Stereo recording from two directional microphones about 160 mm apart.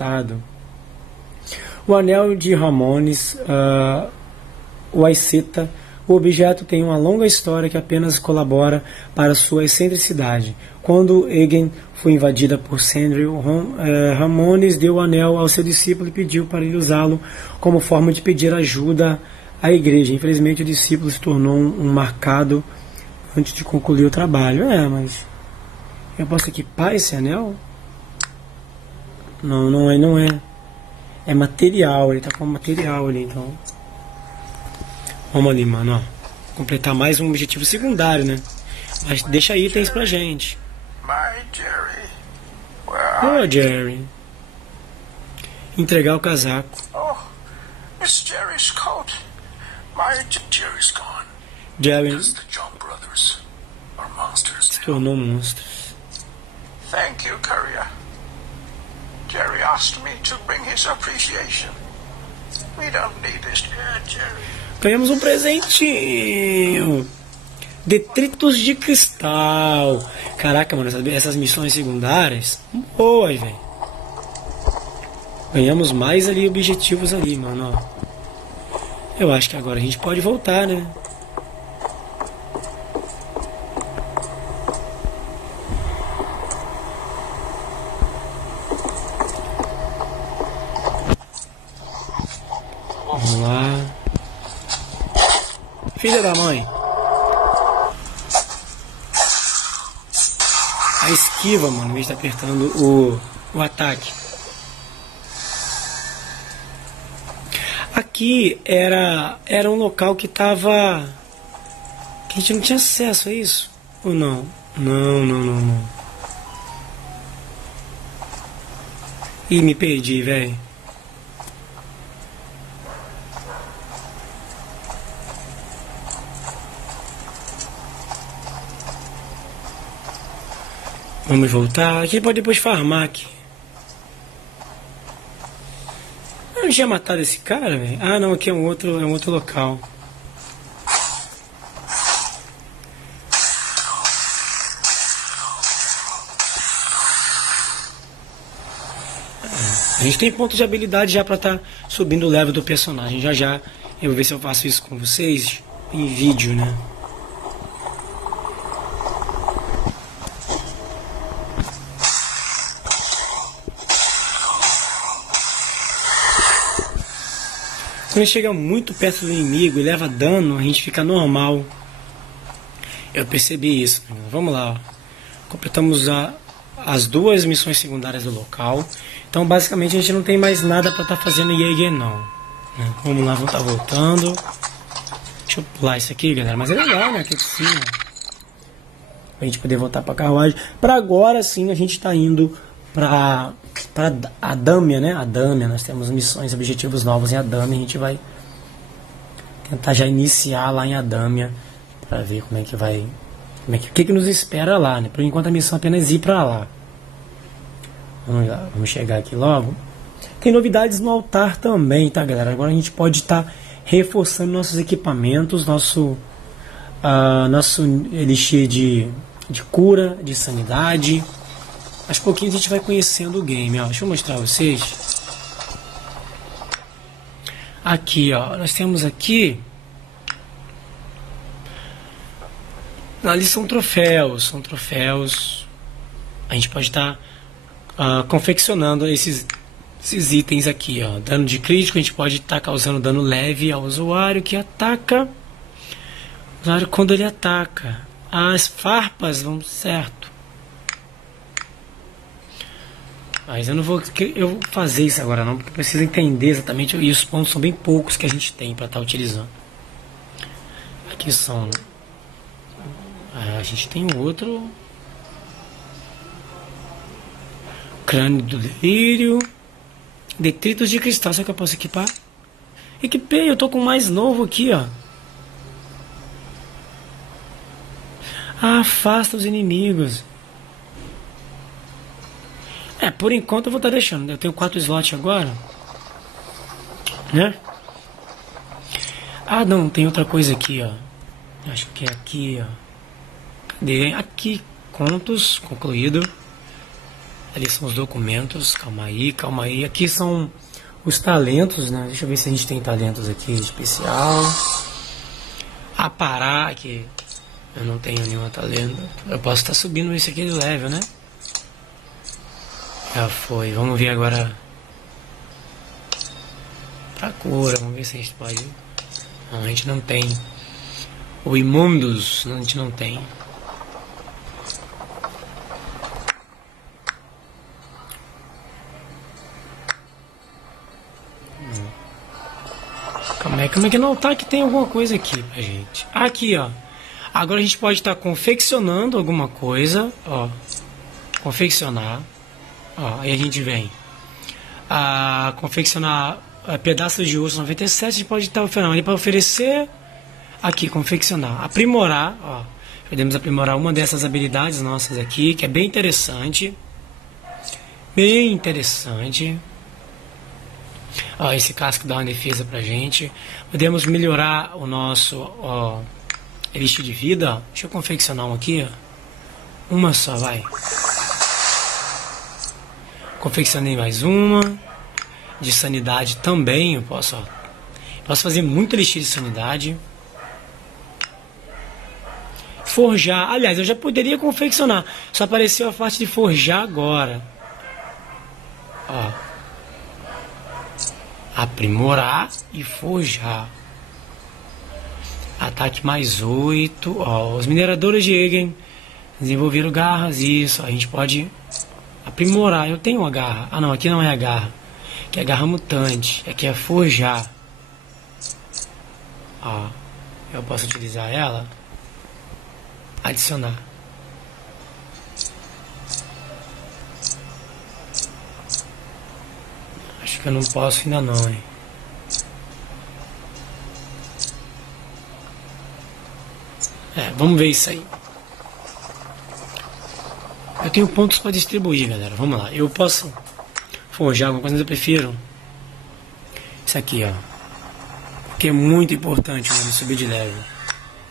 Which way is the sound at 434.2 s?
Centre (ahead or behind).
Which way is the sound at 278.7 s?
15° right (ahead or behind).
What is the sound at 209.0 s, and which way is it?
Speech, 10° right (ahead or behind).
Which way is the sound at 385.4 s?
15° right (ahead or behind).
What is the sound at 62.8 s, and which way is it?
Speech, 30° right (ahead or behind).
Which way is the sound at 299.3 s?
10° right (ahead or behind).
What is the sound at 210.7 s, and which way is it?
Speech, 20° right (ahead or behind).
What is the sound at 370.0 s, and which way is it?
Speech, 20° right (ahead or behind).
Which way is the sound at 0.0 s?
10° right (ahead or behind).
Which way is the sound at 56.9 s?
30° right (ahead or behind).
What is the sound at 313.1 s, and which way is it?
Speech, 15° right (ahead or behind).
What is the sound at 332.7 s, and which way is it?
Music, 30° right (ahead or behind).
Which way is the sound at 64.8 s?
15° right (ahead or behind).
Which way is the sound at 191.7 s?
45° right (ahead or behind).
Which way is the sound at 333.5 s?
30° right (ahead or behind).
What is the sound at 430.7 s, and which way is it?
Speech, 30° right (ahead or behind).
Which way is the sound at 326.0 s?
30° right (ahead or behind).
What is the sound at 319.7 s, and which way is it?
Speech, 25° right (ahead or behind).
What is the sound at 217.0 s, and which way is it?
Speech, 5° right (ahead or behind).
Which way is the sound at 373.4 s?
10° right (ahead or behind).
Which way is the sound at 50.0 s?
30° right (ahead or behind).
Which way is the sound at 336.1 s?
10° right (ahead or behind).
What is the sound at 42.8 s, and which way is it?
Frog, 25° right (ahead or behind).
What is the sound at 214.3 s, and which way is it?
Speech, centre (ahead or behind).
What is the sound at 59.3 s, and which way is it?
Speech, 30° right (ahead or behind).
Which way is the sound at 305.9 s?
Centre (ahead or behind).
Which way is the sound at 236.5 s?
5° right (ahead or behind).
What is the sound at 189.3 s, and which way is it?
Speech, 15° right (ahead or behind).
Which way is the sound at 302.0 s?
10° right (ahead or behind).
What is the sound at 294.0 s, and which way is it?
Speech, centre (ahead or behind).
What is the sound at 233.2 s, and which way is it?
Speech, centre (ahead or behind).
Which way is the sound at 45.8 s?
20° right (ahead or behind).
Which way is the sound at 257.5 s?
35° right (ahead or behind).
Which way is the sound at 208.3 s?
10° right (ahead or behind).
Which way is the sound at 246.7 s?
5° right (ahead or behind).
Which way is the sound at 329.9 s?
30° right (ahead or behind).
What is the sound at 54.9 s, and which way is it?
Speech, 35° right (ahead or behind).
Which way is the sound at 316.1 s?
35° right (ahead or behind).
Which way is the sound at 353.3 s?
35° right (ahead or behind).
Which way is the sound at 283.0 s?
15° right (ahead or behind).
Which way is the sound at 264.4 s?
20° right (ahead or behind).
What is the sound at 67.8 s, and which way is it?
Speech, 5° right (ahead or behind).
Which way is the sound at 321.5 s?
15° right (ahead or behind).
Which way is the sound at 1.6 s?
10° right (ahead or behind).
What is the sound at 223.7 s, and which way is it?
Speech, 20° right (ahead or behind).